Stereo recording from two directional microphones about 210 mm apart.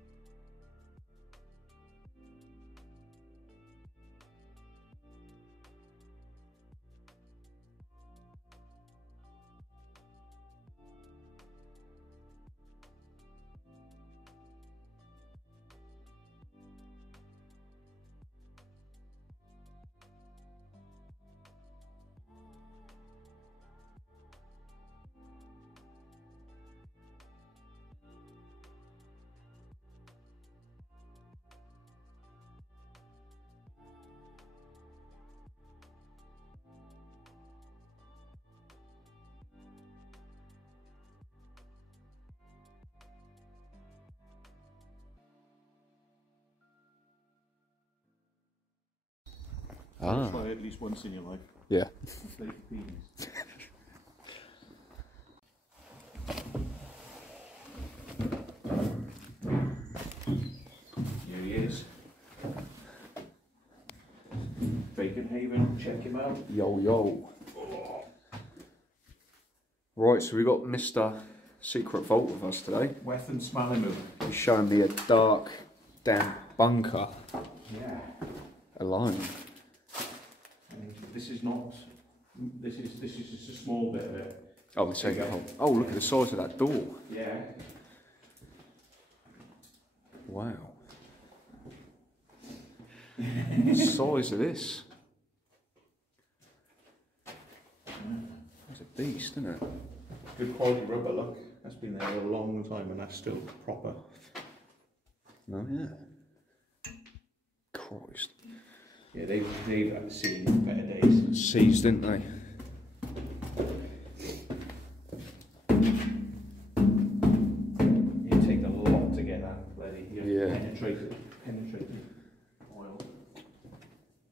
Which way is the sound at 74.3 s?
15° left (ahead or behind).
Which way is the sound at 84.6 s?
5° left (ahead or behind).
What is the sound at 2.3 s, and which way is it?
Music, centre (ahead or behind).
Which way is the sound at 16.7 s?
Centre (ahead or behind).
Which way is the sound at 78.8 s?
20° left (ahead or behind).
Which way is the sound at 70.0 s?
15° left (ahead or behind).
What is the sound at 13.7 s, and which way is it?
Music, centre (ahead or behind).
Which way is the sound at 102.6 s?
45° right (ahead or behind).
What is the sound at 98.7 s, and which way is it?
Speech, 10° left (ahead or behind).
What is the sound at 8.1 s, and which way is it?
Music, centre (ahead or behind).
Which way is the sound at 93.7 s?
10° left (ahead or behind).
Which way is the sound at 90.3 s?
10° left (ahead or behind).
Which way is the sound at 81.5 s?
25° right (ahead or behind).